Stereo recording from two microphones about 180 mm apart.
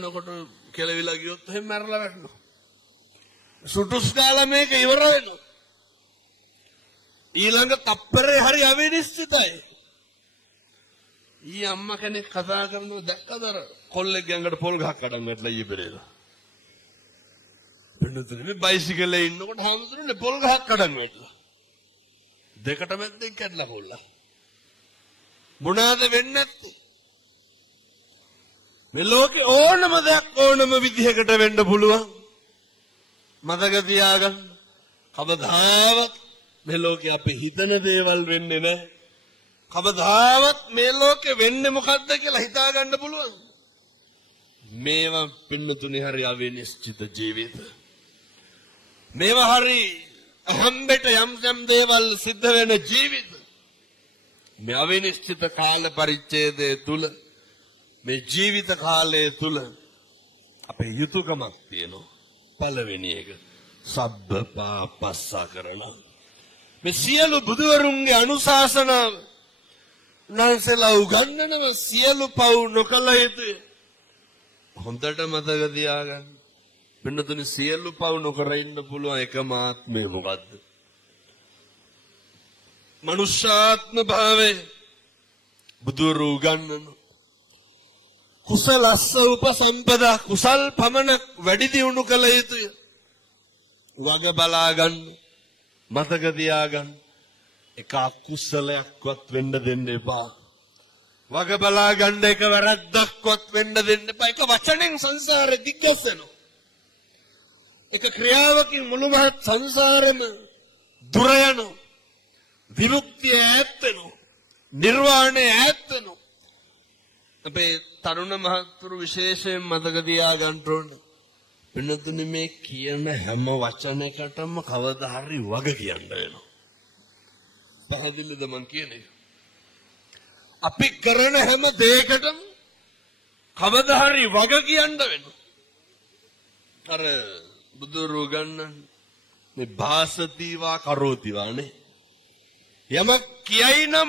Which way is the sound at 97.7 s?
5° right (ahead or behind).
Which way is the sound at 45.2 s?
25° right (ahead or behind).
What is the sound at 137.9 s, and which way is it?
A man's voice, 30° right (ahead or behind).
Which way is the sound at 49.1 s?
10° right (ahead or behind).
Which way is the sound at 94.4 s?
Centre (ahead or behind).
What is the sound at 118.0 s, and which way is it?
A man's voice, centre (ahead or behind).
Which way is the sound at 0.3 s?
Centre (ahead or behind).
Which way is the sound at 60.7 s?
15° right (ahead or behind).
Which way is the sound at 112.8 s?
25° right (ahead or behind).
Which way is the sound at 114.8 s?
Centre (ahead or behind).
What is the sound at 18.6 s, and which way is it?
A man's voice, centre (ahead or behind).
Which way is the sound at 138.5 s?
10° right (ahead or behind).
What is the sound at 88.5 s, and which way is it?
Speech, 25° right (ahead or behind).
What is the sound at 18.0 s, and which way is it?
A man's voice, 15° right (ahead or behind).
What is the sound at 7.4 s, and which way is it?
A man's voice, 20° left (ahead or behind).